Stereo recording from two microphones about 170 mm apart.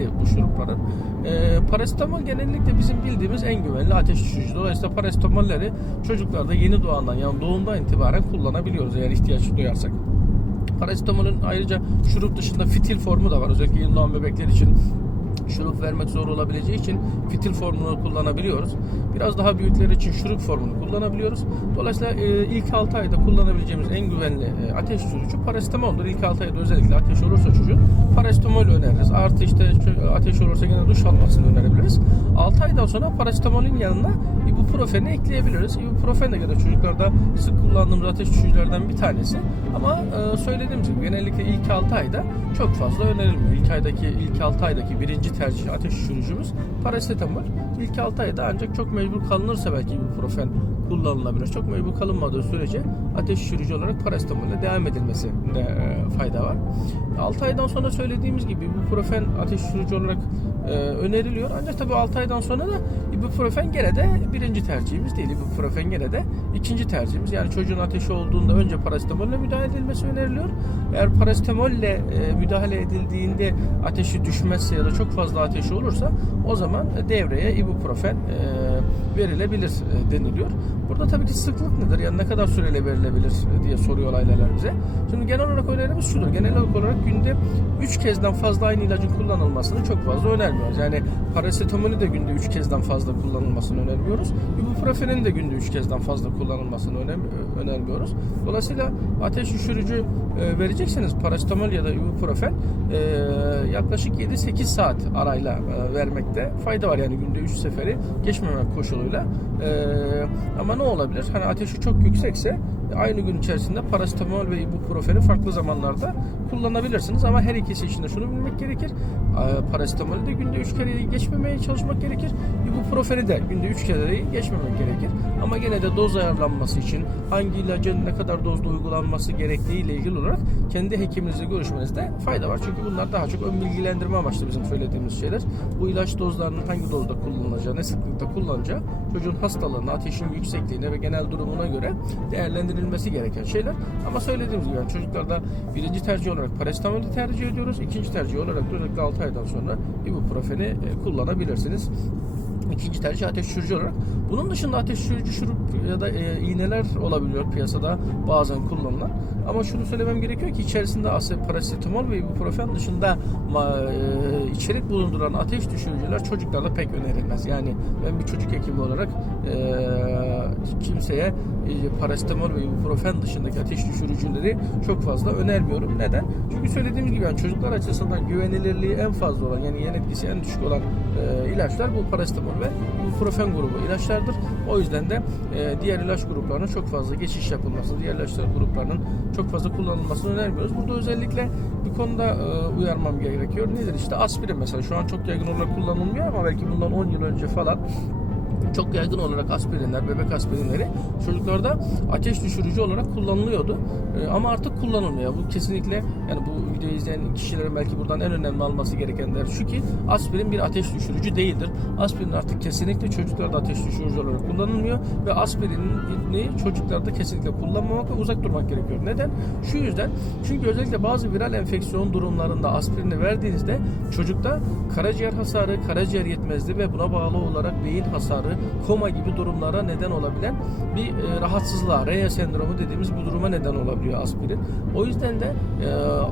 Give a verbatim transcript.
bu şurupların. E, parasetamol genellikle bizim bildiğimiz en güvenli ateş düşürücü. Dolayısıyla parasetamolleri çocuklarda yeni doğandan, yani doğumdan itibaren kullanabiliyoruz eğer ihtiyaç duyarsak. Parasetamolün ayrıca şurup dışında fitil formu da var. Özellikle yeni doğan bebekler için şurup vermek zor olabileceği için fitil formunu kullanabiliyoruz. Biraz daha büyükler için şurup formunu kullanabiliyoruz. Dolayısıyla e, ilk altı ayda kullanabileceğimiz en güvenli e, ateş düşürücü parasetamoldur. İlk altı ayda özellikle ateş olursa çocuğun parasetamol öneririz. Artı işte ateş olursa gene duş almasını önerebiliriz. altı aydan sonra parasetamolün yanına ibuprofeni ekleyebiliriz. İbuprofen de gene çocuklarda sık kullandığımız ateş düşürücülerden bir tanesi. Ama e, söylediğim gibi genellikle ilk altı ayda çok fazla önerilmiyor. İlk aydaki ilk altı aydaki birinci tercih ateş düşürücümüz parasetamol. İlk altı ayda ancak çok mecbur kalınırsa belki ibuprofen kullanılabilir. Çok mecbur kalınmadığı sürece ateş düşürücü olarak parasetamolle devam edilmesinde e, fayda var. altı aydan sonra söylediğimiz gibi ibuprofen ateş düşürücü olarak e, öneriliyor. Ancak tabii altı aydan sonra da ibuprofen gene de birinci tercihimiz değil. İbuprofen gene de ikinci tercihimiz. Yani çocuğun ateşi olduğunda önce parasetamolle müdahale edilmesi öneriliyor. Eğer parasetamolle e, müdahale edildiğinde ateşi düşmezse ya da çok fazla ateşi olursa o zaman devreye ibuprofen e, verilebilir e, deniliyor. Burada tabii ki sıklık nedir? Yani ne kadar süreyle verilebilir diye soruyor aileler bize. Şimdi genel olarak önerimiz şudur. Genel olarak günde üç kezden fazla aynı ilacın kullanılmasını çok fazla önermiyoruz. Yani parasetamolü de günde üç kezden fazla kullanılmasını önermiyoruz. İbuprofenin de günde üç kezden fazla kullanılmasını önermiyoruz. Dolayısıyla ateş düşürücü e, verecekseniz parasetamol ya da ibuprofen e, yaklaşık yedi sekiz saat arayla e, vermekte fayda var. Yani günde üç seferi geçmemek koşuluyla. E, ama ne olabilir? Hani ateşi çok yüksekse aynı gün içerisinde parasetamol ve ibuprofeni farklı zamanlarda kullanabilirsiniz. Ama her ikisi için de şunu bilmek gerekir. Parasetamolü de günde üç kere geçmemeye çalışmak gerekir. İbuprofeni de günde üç kere geçmemek gerekir. Ama gene de doz ayarlanması için hangi ilacın ne kadar dozda uygulanması gerektiği ile ilgili olarak kendi hekiminizle görüşmenizde fayda var. Çünkü bunlar daha çok ön bilgilendirme amaçlı bizim söylediğimiz şeyler. Bu ilaç dozlarının hangi dozda kullanılacağı, ne sıklıkta kullanacağı çocuğun hastalığına, ateşin yüksekliğine ve genel durumuna göre değerlendirilmesi gereken şeyler. Ama söylediğimiz gibi yani çocuklarda birinci tercih olarak parasetamolü tercih ediyoruz. İkinci tercih olarak özellikle altı aydan sonra ibuprofeni e, kullanabilirsiniz. İkinci tercih ateş düşürücü olarak. Bunun dışında ateş düşürücü şurup ya da e, iğneler olabiliyor piyasada bazen kullanılan. Ama şunu söylemem gerekiyor ki içerisinde parasetamol ve ibuprofen dışında e, içerik bulunduran ateş düşürücüler çocuklarda pek önerilmez. Yani ben bir çocuk hekimi olarak e, kimseye e, parasetamol ve ibuprofen dışındaki ateş düşürücüleri çok fazla önermiyorum. Neden? Çünkü söylediğimiz gibi yani çocuklar açısından güvenilirliği en fazla olan, yani yan etkisi en düşük olan e, ilaçlar bu parasetamol ve ibuprofen grubu ilaçlardır. O yüzden de e, diğer ilaç gruplarına çok fazla geçiş yapılması, diğer ilaçlar gruplarının çok fazla kullanılmasını önermiyoruz. Burada özellikle bir konuda e, uyarmam gerekiyor. Nedir? İşte aspirin mesela şu an çok yaygın olarak kullanılmıyor ama belki bundan on yıl önce falan çok yaygın olarak aspirinler, bebek aspirinleri çocuklarda ateş düşürücü olarak kullanılıyordu. Ee, ama artık kullanılmıyor. Bu kesinlikle, yani bu videoyu izleyen kişilerin belki buradan en önemli alması gerekenler şu ki aspirin bir ateş düşürücü değildir. Aspirin artık kesinlikle çocuklarda ateş düşürücü olarak kullanılmıyor ve aspirini çocuklarda kesinlikle kullanmamak ve uzak durmak gerekiyor. Neden? Şu yüzden. Çünkü özellikle bazı viral enfeksiyon durumlarında aspirini verdiğinizde çocukta karaciğer hasarı, karaciğer yetmezliği ve buna bağlı olarak beyin hasarı, koma gibi durumlara neden olabilen bir e, rahatsızlığa, R E A sendromu dediğimiz bu duruma neden olabiliyor aspirin. O yüzden de e,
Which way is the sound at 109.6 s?
55° left (ahead or behind).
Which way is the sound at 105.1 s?
55° left (ahead or behind).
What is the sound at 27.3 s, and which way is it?
Speech, 55° left (ahead or behind).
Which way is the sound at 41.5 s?
50° left (ahead or behind).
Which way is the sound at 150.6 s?
55° left (ahead or behind).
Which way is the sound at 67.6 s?
55° left (ahead or behind).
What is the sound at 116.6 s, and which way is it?
Speech, 60° right (ahead or behind).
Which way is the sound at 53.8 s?
55° left (ahead or behind).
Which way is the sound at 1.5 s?
50° left (ahead or behind).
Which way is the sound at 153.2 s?
55° left (ahead or behind).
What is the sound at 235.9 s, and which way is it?
Speech, 60° left (ahead or behind).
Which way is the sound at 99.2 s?
55° left (ahead or behind).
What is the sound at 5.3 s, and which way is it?
Speech, 50° left (ahead or behind).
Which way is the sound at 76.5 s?
55° left (ahead or behind).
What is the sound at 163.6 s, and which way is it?
Speech, 55° left (ahead or behind).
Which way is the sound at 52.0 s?
55° left (ahead or behind).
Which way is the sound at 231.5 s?
55° left (ahead or behind).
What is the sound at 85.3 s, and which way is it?
Speech, 55° left (ahead or behind).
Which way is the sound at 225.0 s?
55° left (ahead or behind).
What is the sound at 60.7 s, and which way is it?
Speech, 55° left (ahead or behind).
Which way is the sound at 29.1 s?
60° left (ahead or behind).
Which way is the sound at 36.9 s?
55° left (ahead or behind).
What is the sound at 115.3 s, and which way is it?
Speech, 55° left (ahead or behind).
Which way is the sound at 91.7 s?
55° left (ahead or behind).